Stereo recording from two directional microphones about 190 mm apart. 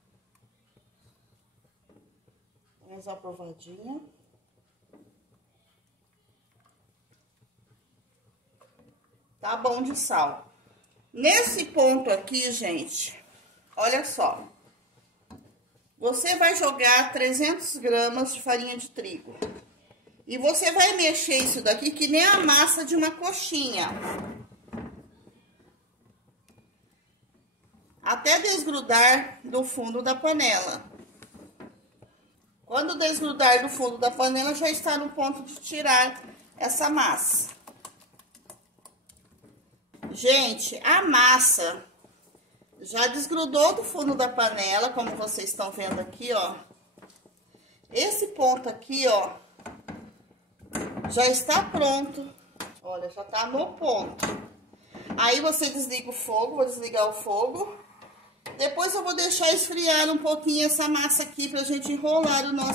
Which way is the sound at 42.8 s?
35° right (ahead or behind).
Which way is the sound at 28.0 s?
40° right (ahead or behind).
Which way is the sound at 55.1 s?
35° right (ahead or behind).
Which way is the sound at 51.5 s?
35° right (ahead or behind).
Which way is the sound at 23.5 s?
30° right (ahead or behind).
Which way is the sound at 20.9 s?
45° right (ahead or behind).